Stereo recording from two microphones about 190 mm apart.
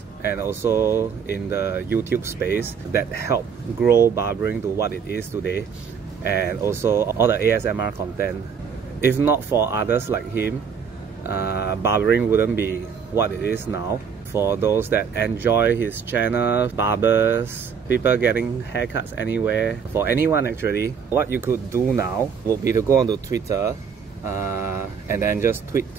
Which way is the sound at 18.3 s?
65° left (ahead or behind).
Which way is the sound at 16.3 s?
10° right (ahead or behind).